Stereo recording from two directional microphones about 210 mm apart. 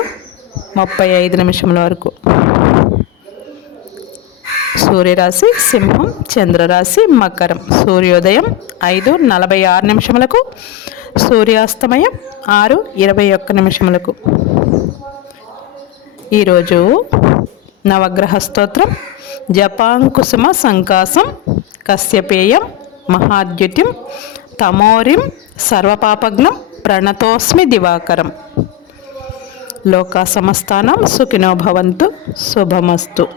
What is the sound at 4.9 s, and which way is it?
Speech, 90° left.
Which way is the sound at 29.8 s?
45° left (ahead or behind).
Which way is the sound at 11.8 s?
90° left.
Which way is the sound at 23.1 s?
40° left (ahead or behind).